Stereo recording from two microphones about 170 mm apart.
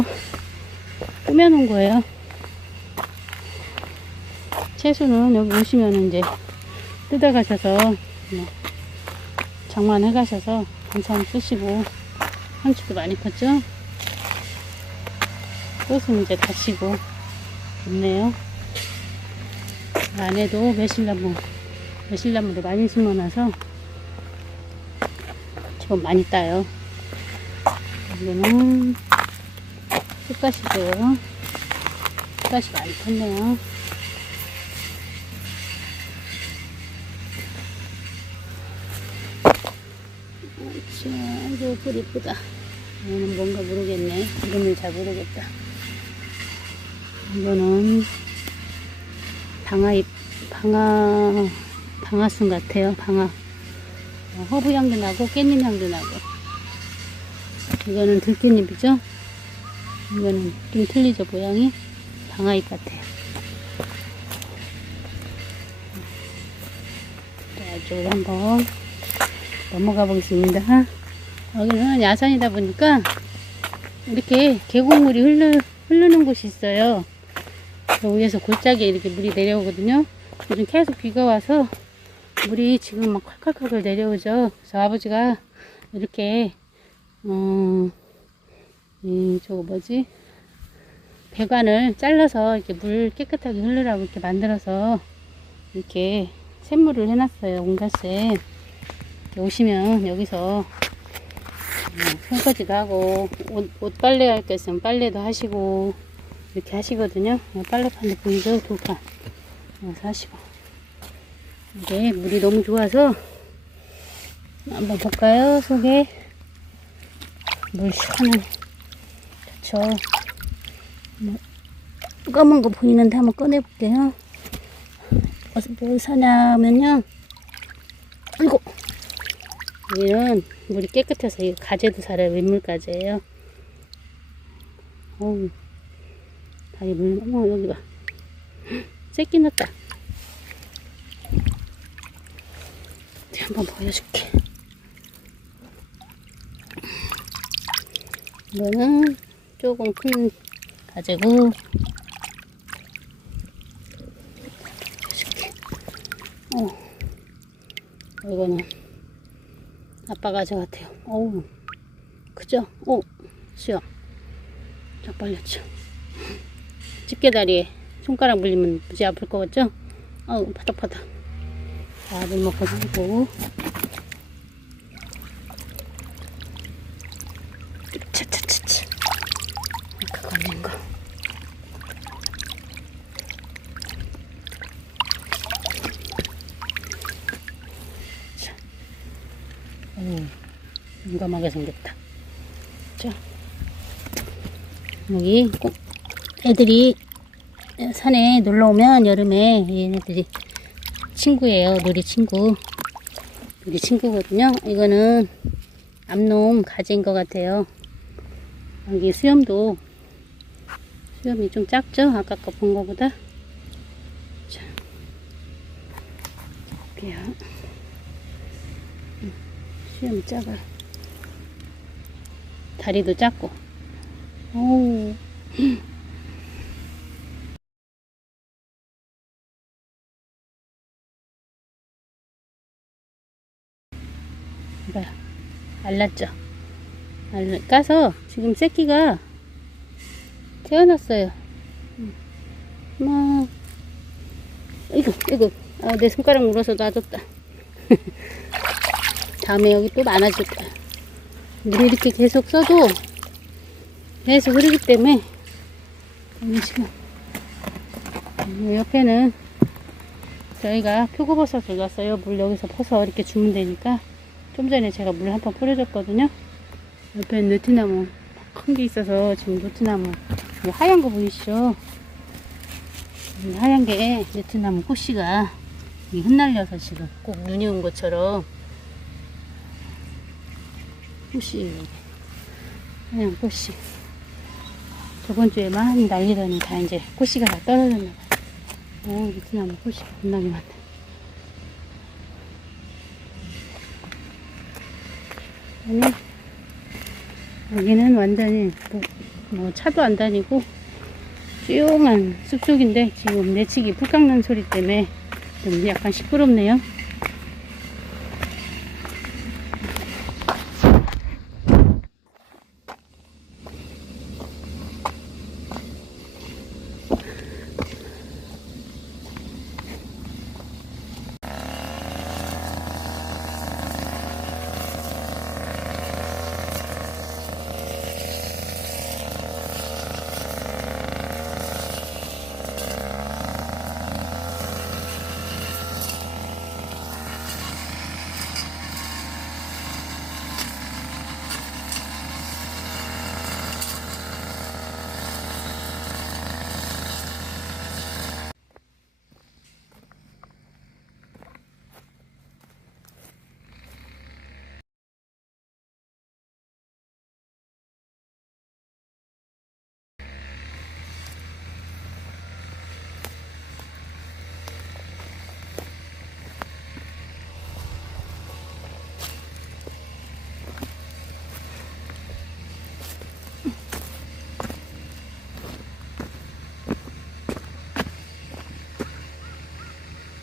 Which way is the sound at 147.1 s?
30° left (ahead or behind).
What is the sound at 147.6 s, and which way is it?
Drip, 20° left (ahead or behind).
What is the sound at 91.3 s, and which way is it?
Speech, centre (ahead or behind).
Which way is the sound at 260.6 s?
Centre (ahead or behind).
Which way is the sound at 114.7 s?
20° left (ahead or behind).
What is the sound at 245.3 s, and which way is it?
Speech, 15° left (ahead or behind).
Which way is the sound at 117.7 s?
10° left (ahead or behind).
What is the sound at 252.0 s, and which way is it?
Speech, 15° left (ahead or behind).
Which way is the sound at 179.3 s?
5° left (ahead or behind).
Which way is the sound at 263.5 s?
5° left (ahead or behind).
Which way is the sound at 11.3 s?
5° right (ahead or behind).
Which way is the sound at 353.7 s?
70° left (ahead or behind).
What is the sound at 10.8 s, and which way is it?
Speech, 30° right (ahead or behind).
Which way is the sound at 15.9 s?
5° left (ahead or behind).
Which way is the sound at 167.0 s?
5° left (ahead or behind).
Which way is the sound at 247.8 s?
5° left (ahead or behind).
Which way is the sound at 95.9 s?
Centre (ahead or behind).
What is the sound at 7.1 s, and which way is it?
Speech, 10° left (ahead or behind).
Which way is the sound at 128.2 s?
10° left (ahead or behind).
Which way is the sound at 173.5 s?
15° right (ahead or behind).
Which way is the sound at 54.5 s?
5° right (ahead or behind).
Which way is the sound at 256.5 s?
Centre (ahead or behind).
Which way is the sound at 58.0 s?
10° left (ahead or behind).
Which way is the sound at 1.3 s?
10° left (ahead or behind).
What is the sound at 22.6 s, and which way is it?
Speech, 15° left (ahead or behind).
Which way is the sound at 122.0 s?
15° left (ahead or behind).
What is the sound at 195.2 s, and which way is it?
Speech, 25° left (ahead or behind).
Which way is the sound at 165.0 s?
5° left (ahead or behind).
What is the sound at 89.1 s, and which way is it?
Speech, centre (ahead or behind).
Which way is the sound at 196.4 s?
30° left (ahead or behind).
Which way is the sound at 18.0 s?
10° left (ahead or behind).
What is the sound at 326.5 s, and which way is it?
Chainsaw, 15° right (ahead or behind).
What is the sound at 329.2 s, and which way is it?
Vehicle, 30° right (ahead or behind).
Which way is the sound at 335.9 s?
25° right (ahead or behind).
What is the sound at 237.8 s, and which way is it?
Speech, 5° left (ahead or behind).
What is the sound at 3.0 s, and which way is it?
Walk, 25° right (ahead or behind).